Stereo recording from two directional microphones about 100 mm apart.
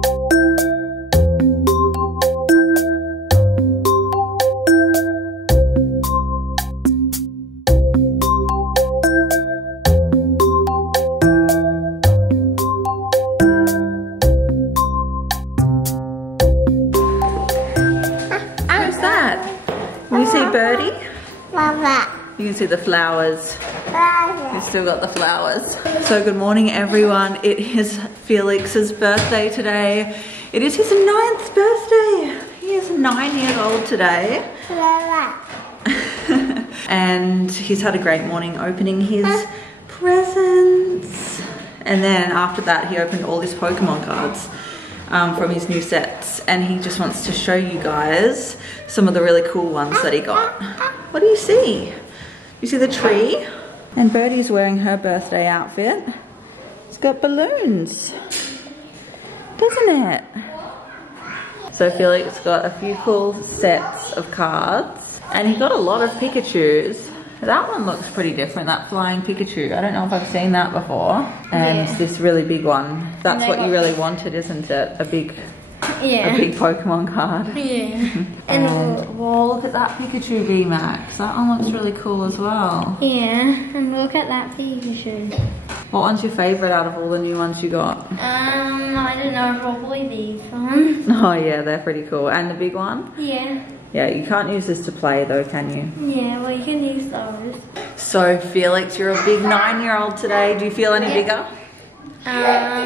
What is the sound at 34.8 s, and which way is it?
A child's voice, 15° right (ahead or behind).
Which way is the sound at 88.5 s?
15° right (ahead or behind).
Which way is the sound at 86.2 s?
20° left (ahead or behind).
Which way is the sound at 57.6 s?
20° left (ahead or behind).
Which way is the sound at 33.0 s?
15° left (ahead or behind).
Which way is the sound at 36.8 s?
15° left (ahead or behind).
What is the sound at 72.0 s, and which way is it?
A woman's voice, 20° left (ahead or behind).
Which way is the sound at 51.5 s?
15° left (ahead or behind).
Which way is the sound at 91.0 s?
20° left (ahead or behind).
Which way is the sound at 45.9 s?
10° left (ahead or behind).